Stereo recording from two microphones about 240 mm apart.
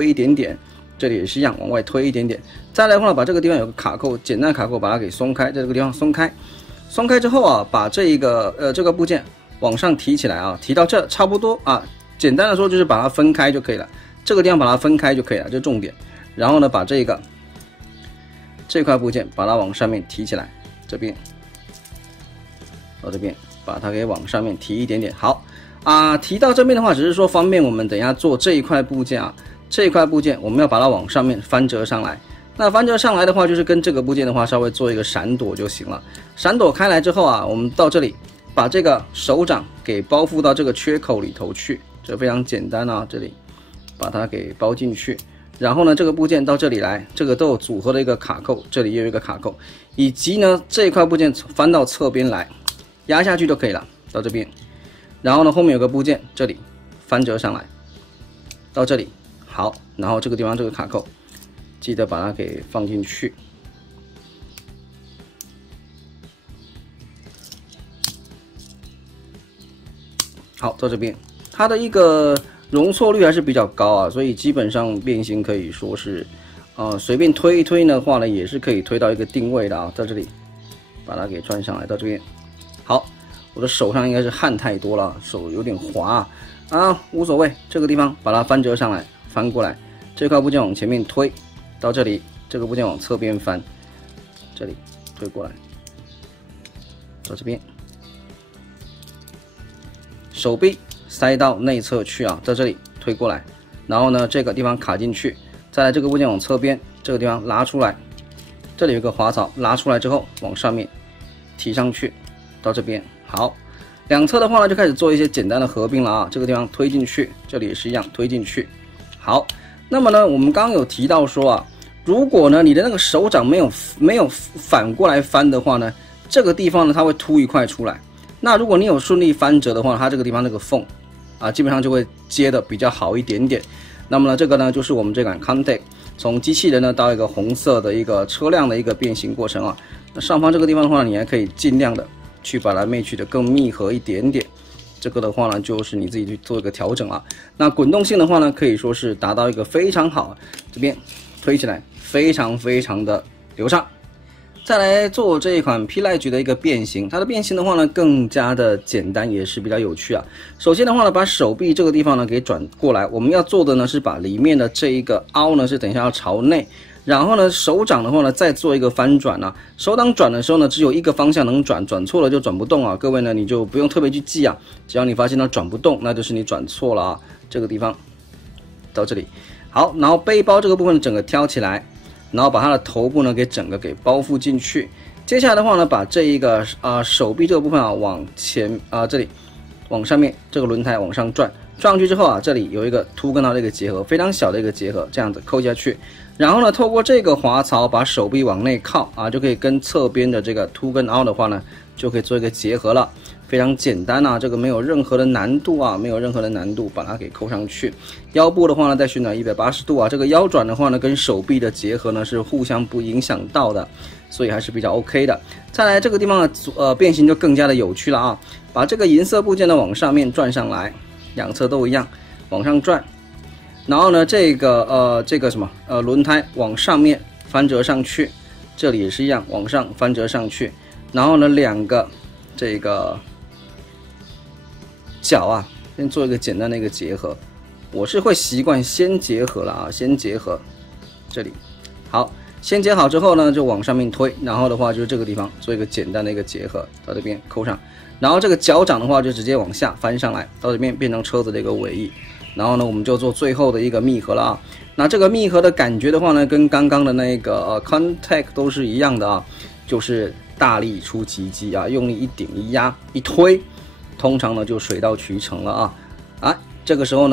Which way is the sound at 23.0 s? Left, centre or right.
Centre.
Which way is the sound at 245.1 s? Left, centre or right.
Centre.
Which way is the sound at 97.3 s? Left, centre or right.
Centre.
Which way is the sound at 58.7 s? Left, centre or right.
Centre.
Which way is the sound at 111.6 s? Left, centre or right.
Centre.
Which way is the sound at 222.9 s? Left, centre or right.
Centre.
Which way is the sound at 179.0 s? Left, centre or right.
Centre.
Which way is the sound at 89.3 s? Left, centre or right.
Centre.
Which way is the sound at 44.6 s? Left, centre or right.
Centre.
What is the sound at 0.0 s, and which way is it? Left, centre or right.
Speech, centre.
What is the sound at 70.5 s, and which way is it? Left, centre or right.
Speech, centre.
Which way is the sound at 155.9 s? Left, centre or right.
Centre.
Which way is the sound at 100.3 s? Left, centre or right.
Centre.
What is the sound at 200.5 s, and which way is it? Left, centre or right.
Speech, centre.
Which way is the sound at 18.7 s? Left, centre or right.
Centre.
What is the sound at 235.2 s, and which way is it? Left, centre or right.
Speech, centre.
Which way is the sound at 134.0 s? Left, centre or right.
Centre.